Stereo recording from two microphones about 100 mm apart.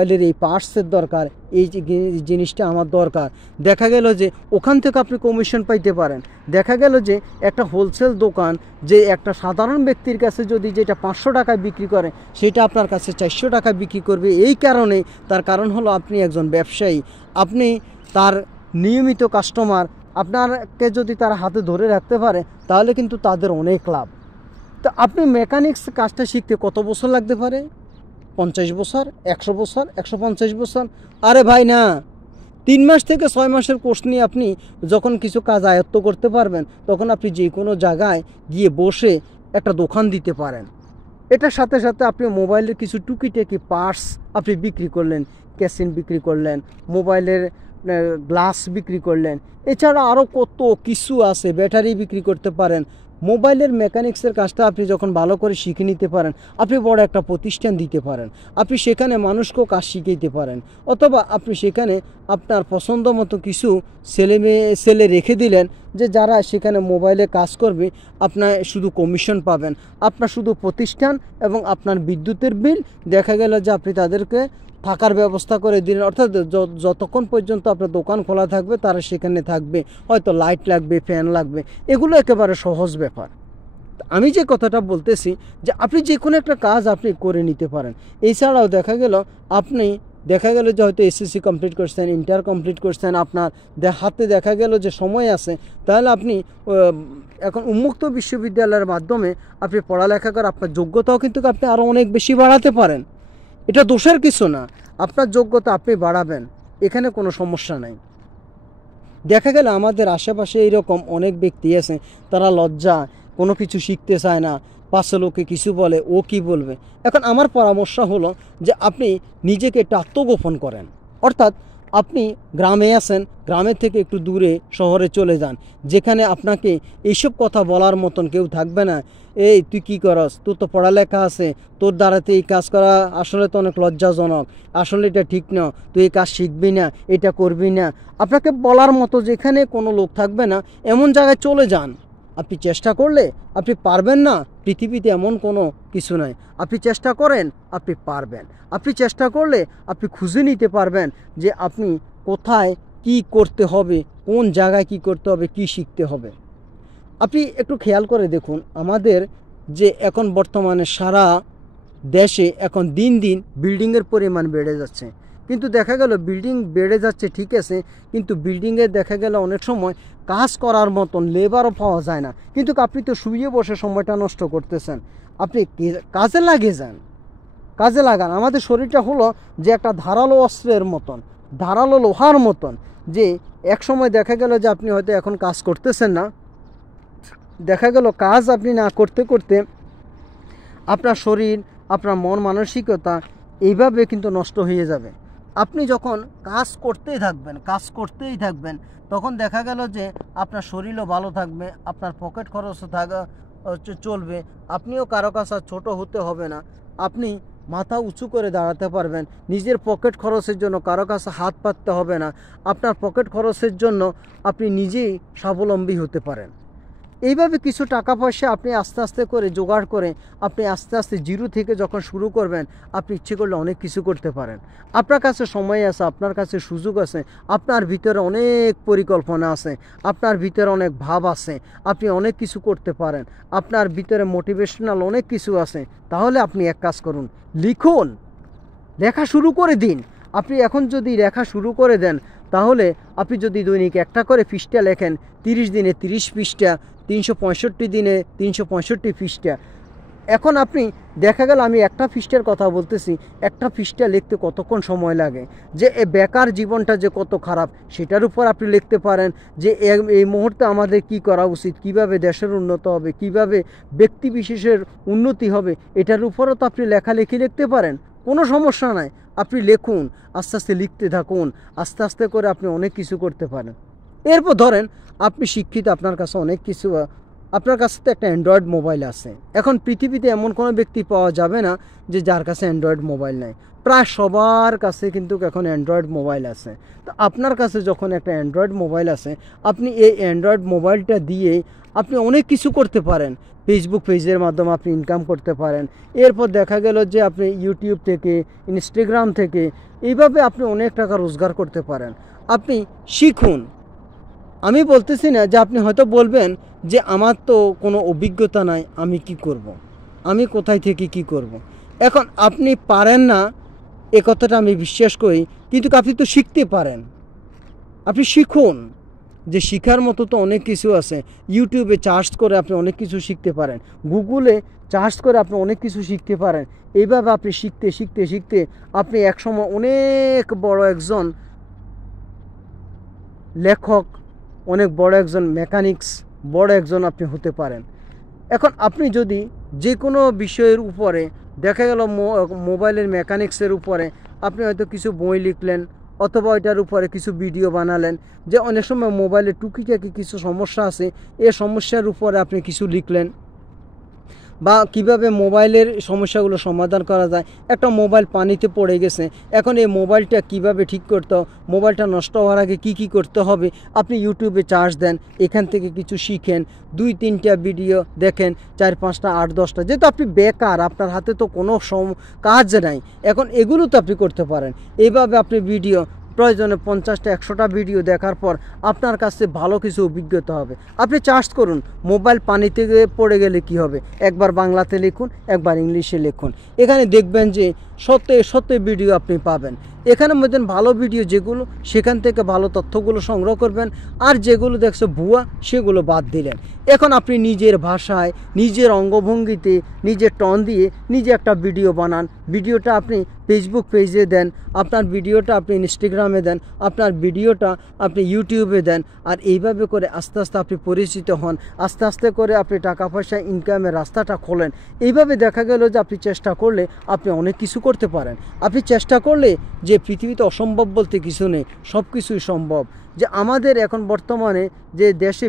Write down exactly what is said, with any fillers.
মোবাইলের এই পার্টসের দরকার, এই জিনিসটা আমার দরকার। দেখা গেল যে ওখান থেকে আপনি কমিশন পাইতে পারেন। দেখা গেল যে একটা হোলসেল দোকান যে একটা সাধারণ ব্যক্তির কাছে যদি যেটা পাঁচশো টাকায় বিক্রি করে সেটা আপনার কাছে চারশো টাকায় বিক্রি করবে। এই কারণে তার কারণ হলো আপনি একজন ব্যবসায়ী, আপনি তার নিয়মিত কাস্টমার, আপনাকে যদি তারা হাতে ধরে রাখতে পারে তাহলে কিন্তু তাদের অনেক লাভ। তো আপনি মেকানিক্স কাজটা শিখতে কত বছর লাগতে পারে? পঞ্চাশ বছর, একশো বছর, একশো পঞ্চাশ বছর? আরে ভাই না, তিন মাস থেকে ছয় মাসের কোর্স নিয়ে আপনি যখন কিছু কাজ আয়ত্ত করতে পারবেন তখন আপনি যে কোনো জায়গায় গিয়ে বসে একটা দোকান দিতে পারেন। এটার সাথে সাথে আপনি মোবাইলের কিছু টুকিটাকি পার্টস আপনি বিক্রি করলেন, ক্যাসিন বিক্রি করলেন, মোবাইলের গ্লাস বিক্রি করলেন, এছাড়া আরও কত কিছু আছে, ব্যাটারি বিক্রি করতে পারেন। মোবাইলের মেকানিক্সের কাজটা আপনি যখন ভালো করে শিখে নিতে পারেন আপনি বড় একটা প্রতিষ্ঠান দিতে পারেন, আপনি সেখানে মানুষকেও কাজ শিখাইতে পারেন, অথবা আপনি সেখানে আপনার পছন্দ মতো কিছু ছেলে মেয়ে ছেলে রেখে দিলেন যে যারা সেখানে মোবাইলে কাজ করবে, আপনার শুধু কমিশন পাবেন, আপনার শুধু প্রতিষ্ঠান এবং আপনার বিদ্যুতের বিল। দেখা গেল যে আপনি তাদেরকে থাকার ব্যবস্থা করে দিলেন, অর্থাৎ যতক্ষণ পর্যন্ত আপনার দোকান খোলা থাকবে তারা সেখানে থাকবে, হয়তো লাইট লাগবে, ফ্যান লাগবে, এগুলো একেবারে সহজ ব্যাপার। আমি যে কথাটা বলতেছি যে আপনি যে কোনো একটা কাজ আপনি করে নিতে পারেন। এছাড়াও দেখা গেল আপনি দেখা গেল যে হয়তো এসএসসি কমপ্লিট করছেন, ইন্টার কমপ্লিট করছেন, আপনার হাতে দেখা গেল যে সময় আছে, তাহলে আপনি এখন উন্মুক্ত বিশ্ববিদ্যালয়ের মাধ্যমে আপনি পড়ালেখা করে আপনার যোগ্যতাও কিন্তু আপনি আরও অনেক বেশি বাড়াতে পারেন। এটা দোষের কিছু না, আপনার যোগ্যতা আপনি বাড়াবেন, এখানে কোনো সমস্যা নাই। দেখা গেল আমাদের আশেপাশে এইরকম অনেক ব্যক্তি আছে, তারা লজ্জা কোনো কিছু শিখতে চায় না, পাশে লোকে কিছু বলে, ও কি বলবে। এখন আমার পরামর্শ হলো যে আপনি নিজেকে একটু আত্মগোপন করেন, অর্থাৎ আপনি গ্রামে আছেন, গ্রামের থেকে একটু দূরে শহরে চলে যান, যেখানে আপনাকে এইসব কথা বলার মতন কেউ থাকবে না। এই তুই কি করস, তোর তো পড়ালেখা আছে, তোর দ্বারাতে এই কাজ করা আসলে তো অনেক লজ্জাজনক, আসলে এটা ঠিক না, তুই এই কাজ শিখবি না, এটা করবি না, আপনাকে বলার মতো যেখানে কোনো লোক থাকবে না এমন জায়গায় চলে যান। আপনি চেষ্টা করলে আপনি পারবেন না, পৃথিবীতে এমন কোনো কিছু নয়। আপনি চেষ্টা করেন, আপনি পারবেন। আপনি চেষ্টা করলে আপনি খুঁজে নিতে পারবেন যে আপনি কোথায় কি করতে হবে, কোন জায়গায় কি করতে হবে, কি শিখতে হবে। আপনি একটু খেয়াল করে দেখুন, আমাদের যে এখন বর্তমানে সারা দেশে এখন দিন দিন বিল্ডিংয়ের পরিমাণ বেড়ে যাচ্ছে, কিন্তু দেখা গেল বিল্ডিং বেড়ে যাচ্ছে ঠিক আছে, কিন্তু বিল্ডিংয়ে দেখা গেল অনেক সময় কাজ করার মতন লেবারও পাওয়া যায় না, কিন্তু আপনি তো শুয়ে বসে সময়টা নষ্ট করতেছেন। আপনি কাজে লাগে যান, কাজে লাগান। আমাদের শরীরটা হলো যে একটা ধারালো অস্ত্রের মতন, ধারালো লোহার মতন, যে এক সময় দেখা গেল যে আপনি হয়তো এখন কাজ করতেছেন না, দেখা গেল কাজ আপনি না করতে করতে আপনার শরীর, আপনার মন মানসিকতা এইভাবে কিন্তু নষ্ট হয়ে যাবে। আপনি যখন কাজ করতেই থাকবেন, কাজ করতেই থাকবেন, তখন দেখা গেল যে আপনার শরীরও ভালো থাকবে, আপনার পকেট খরচও থাকা চলবে, আপনিও কারো কাছে ছোট হতে হবে না, আপনি মাথা উঁচু করে দাঁড়াতে পারবেন, নিজের পকেট খরচের জন্য কারো কাছে হাত পাততে হবে না, আপনার পকেট খরচের জন্য আপনি নিজেই স্বাবলম্বী হতে পারেন। এইভাবে কিছু টাকা পয়সা আপনি আস্তে আস্তে করে জোগাড় করে আপনি আস্তে আস্তে জিরো থেকে যখন শুরু করবেন আপনি ইচ্ছে করলে অনেক কিছু করতে পারেন। আপনার কাছে সময় আছে, আপনার কাছে সুযোগ আছে, আপনার ভিতরে অনেক পরিকল্পনা আছে, আপনার ভিতরে অনেক ভাব আছে, আপনি অনেক কিছু করতে পারেন, আপনার ভিতরে মোটিভেশনাল অনেক কিছু আছে। তাহলে আপনি এক কাজ করুন, লিখুন, লেখা শুরু করে দিন। আপনি এখন যদি লেখা শুরু করে দেন তাহলে আপনি যদি দৈনিক একটা করে পৃষ্ঠা লেখেন, তিরিশ দিনে তিরিশ পৃষ্ঠা, তিনশো পঁয়ষট্টি দিনে তিনশো পঁয়ষট্টি পৃষ্ঠা। এখন আপনি দেখা গেল আমি একটা পৃষ্ঠার কথা বলতেছি, একটা পৃষ্ঠা লিখতে কতক্ষণ সময় লাগে, যে এ বেকার জীবনটা যে কত খারাপ সেটার উপর আপনি লিখতে পারেন, যে এই মুহূর্তে আমাদের কি করা উচিত, কিভাবে দেশের উন্নত হবে, কিভাবে ব্যক্তি বিশেষের উন্নতি হবে, এটার উপরও তো আপনি লেখালেখি লিখতে পারেন, কোনো সমস্যা নাই। আপনি লিখুন, আস্তে আস্তে লিখতে থাকুন, আস্তে আস্তে করে আপনি অনেক কিছু করতে পারেন। এরপর ধরেন আপনি শিক্ষিত, আপনার কাছে অনেক কিছু, আপনার কাছে তো একটা অ্যান্ড্রয়েড মোবাইল আছে। এখন পৃথিবীতে এমন কোনো ব্যক্তি পাওয়া যাবে না যে যার কাছে অ্যান্ড্রয়েড মোবাইল নাই, প্রায় সবার কাছে কিন্তু এখন অ্যান্ড্রয়েড মোবাইল আছে। তো আপনার কাছে যখন একটা অ্যান্ড্রয়েড মোবাইল আছে, আপনি এই অ্যান্ড্রয়েড মোবাইলটা দিয়ে আপনি অনেক কিছু করতে পারেন। ফেসবুক পেজের মাধ্যমে আপনি ইনকাম করতে পারেন। এরপর দেখা গেল যে আপনি ইউটিউব থেকে, ইনস্টাগ্রাম থেকে, এইভাবে আপনি অনেক টাকা রোজগার করতে পারেন। আপনি শিখুন। আমি বলতেছি না যে আপনি হয়তো বলবেন যে আমার তো কোনো অভিজ্ঞতা নাই, আমি কি করব, আমি কোথায় থেকে কি করব। এখন আপনি পারেন না এ কথাটা আমি বিশ্বাস করি, কিন্তু আপনি তো শিখতে পারেন। আপনি শিখুন, যে শেখার মতো তো অনেক কিছু আছে। ইউটিউবে সার্চ করে আপনি অনেক কিছু শিখতে পারেন, গুগলে সার্চ করে আপনি অনেক কিছু শিখতে পারেন। এইভাবে আপনি শিখতে শিখতে শিখতে আপনি একসময় অনেক বড় একজন লেখক, অনেক বড় একজন মেকানিক্স, বড় একজন আপনি হতে পারেন। এখন আপনি যদি যে কোনো বিষয়ের উপরে দেখা গেল মোবাইলের মেকানিক্সের উপরে আপনি হয়তো কিছু বই লিখলেন, অথবা ওইটার উপরে কিছু ভিডিও বানালেন, যে অনেক সময় মোবাইলে টুকিটাকি কিছু সমস্যা আছে, এই সমস্যার উপরে আপনি কিছু লিখলেন, বা কিভাবে মোবাইলের সমস্যাগুলো সমাধান করা যায়। একটা মোবাইল পানিতে পড়ে গেছে, এখন এই মোবাইলটা কিভাবে ঠিক করতে হবে, মোবাইলটা নষ্ট হওয়ার আগে কি কি করতে হবে, আপনি ইউটিউবে সার্চ দেন, এখান থেকে কিছু শিখেন, দুই তিনটা ভিডিও দেখেন, চার পাঁচটা আট দশটা। যেহেতু আপনি বেকার, আপনার হাতে তো কোনো কাজ নাই, এখন এগুলো তো আপনি করতে পারেন। এইভাবে আপনি ভিডিও প্রয়োজনে পঞ্চাশটা একশোটা ভিডিও দেখার পর আপনার কাছে ভালো কিছু অভিজ্ঞতা হবে। আপনি সার্চ করুন, মোবাইল পানিতে পড়ে গেলে কি হবে, একবার বাংলাতে লিখুন, একবার ইংলিশে লিখুন, এখানে দেখবেন যে শতে শতে ভিডিও আপনি পাবেন। এখানের মধ্যে ভালো ভিডিও যেগুলো, সেখান থেকে ভালো তথ্যগুলো সংগ্রহ করবেন, আর যেগুলো দেখছে ভুয়া সেগুলো বাদ দিলেন। এখন আপনি নিজের ভাষায়, নিজের অঙ্গভঙ্গিতে, নিজের টন দিয়ে নিজে একটা ভিডিও বানান। ভিডিওটা আপনি ফেসবুক পেজে দেন, আপনার ভিডিওটা আপনি ইনস্টাগ্রামে দেন, আপনার ভিডিওটা আপনি ইউটিউবে দেন, আর এইভাবে করে আস্তে আস্তে আপনি পরিচিত হন, আস্তে আস্তে করে আপনি টাকা পয়সা ইনকামের রাস্তাটা খোলেন। এইভাবে দেখা গেল যে আপনি চেষ্টা করলে আপনি অনেক কিছু করতে পারেন। আপনি চেষ্টা করলে যে পৃথিবীতে অসম্ভব বলতে কিছু নেই, সব কিছুই সম্ভব। যে আমাদের এখন বর্তমানে যে দেশে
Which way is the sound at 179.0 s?
20° right (ahead or behind).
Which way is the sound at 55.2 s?
90° right.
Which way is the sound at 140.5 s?
55° right (ahead or behind).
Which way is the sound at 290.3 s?
75° right (ahead or behind).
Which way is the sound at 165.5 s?
35° right (ahead or behind).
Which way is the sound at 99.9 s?
40° right (ahead or behind).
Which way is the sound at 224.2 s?
5° left (ahead or behind).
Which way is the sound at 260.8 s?
Centre (ahead or behind).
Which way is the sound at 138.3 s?
20° right (ahead or behind).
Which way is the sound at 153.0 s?
90° right.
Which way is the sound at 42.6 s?
70° right (ahead or behind).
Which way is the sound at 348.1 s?
50° right (ahead or behind).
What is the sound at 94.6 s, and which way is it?
Speech, 90° right.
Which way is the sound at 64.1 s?
90° right.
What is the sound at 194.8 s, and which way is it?
Speech, 15° right (ahead or behind).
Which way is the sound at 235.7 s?
15° right (ahead or behind).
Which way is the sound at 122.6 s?
90° right.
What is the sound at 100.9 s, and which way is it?
Speech, 90° right.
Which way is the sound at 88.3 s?
90° right.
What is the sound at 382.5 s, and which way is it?
Speech, 55° right (ahead or behind).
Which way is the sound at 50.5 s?
50° right (ahead or behind).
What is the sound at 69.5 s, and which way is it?
Speech, 85° right.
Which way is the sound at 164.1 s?
35° right (ahead or behind).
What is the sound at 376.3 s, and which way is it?
Speech, 55° right (ahead or behind).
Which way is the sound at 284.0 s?
90° right.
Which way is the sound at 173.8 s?
30° right (ahead or behind).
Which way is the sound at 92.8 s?
50° right (ahead or behind).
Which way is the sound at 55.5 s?
45° right (ahead or behind).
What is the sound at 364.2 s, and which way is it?
Speech, 30° right (ahead or behind).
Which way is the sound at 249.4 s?
25° right (ahead or behind).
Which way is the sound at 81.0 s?
65° right (ahead or behind).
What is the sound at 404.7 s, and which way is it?
Speech, 70° right (ahead or behind).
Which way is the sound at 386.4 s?
70° right (ahead or behind).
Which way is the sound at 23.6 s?
35° right (ahead or behind).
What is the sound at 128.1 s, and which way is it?
Speech, 90° right.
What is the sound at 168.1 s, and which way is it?
Speech, 60° right (ahead or behind).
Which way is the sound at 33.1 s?
90° right.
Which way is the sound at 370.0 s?
45° right (ahead or behind).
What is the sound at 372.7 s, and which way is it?
Speech, 60° right (ahead or behind).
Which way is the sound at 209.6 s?
35° right (ahead or behind).